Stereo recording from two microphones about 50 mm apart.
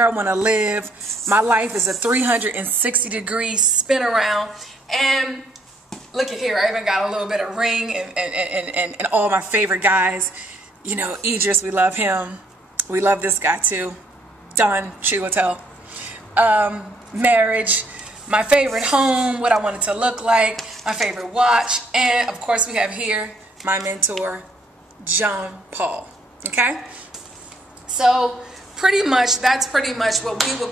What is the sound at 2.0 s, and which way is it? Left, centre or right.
A woman's voice, right.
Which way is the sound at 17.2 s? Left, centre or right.
Right.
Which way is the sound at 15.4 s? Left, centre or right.
Right.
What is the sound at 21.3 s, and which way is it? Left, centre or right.
Speech, centre.